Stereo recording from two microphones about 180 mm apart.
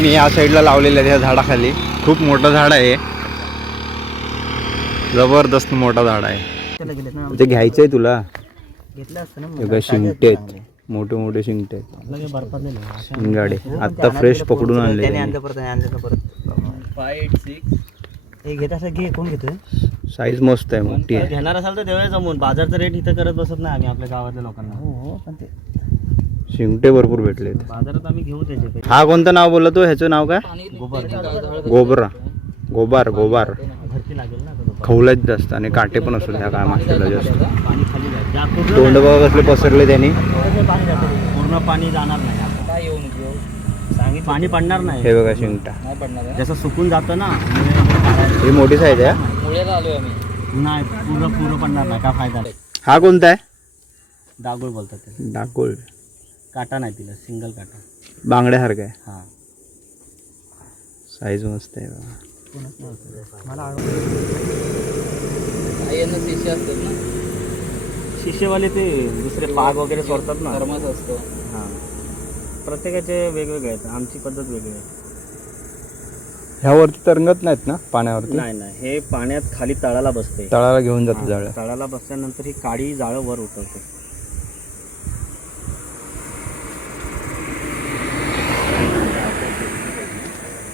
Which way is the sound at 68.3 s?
30° left (ahead or behind).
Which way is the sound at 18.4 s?
35° left (ahead or behind).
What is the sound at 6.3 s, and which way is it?
Music, 80° left.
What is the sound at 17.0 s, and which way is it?
Speech, 40° right (ahead or behind).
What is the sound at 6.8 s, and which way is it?
Speech, 30° left (ahead or behind).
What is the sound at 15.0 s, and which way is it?
Speech, 60° left (ahead or behind).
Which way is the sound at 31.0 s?
35° right (ahead or behind).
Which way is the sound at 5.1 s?
Centre (ahead or behind).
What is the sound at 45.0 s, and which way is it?
Speech, centre (ahead or behind).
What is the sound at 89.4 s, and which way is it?
Vehicle, 55° right (ahead or behind).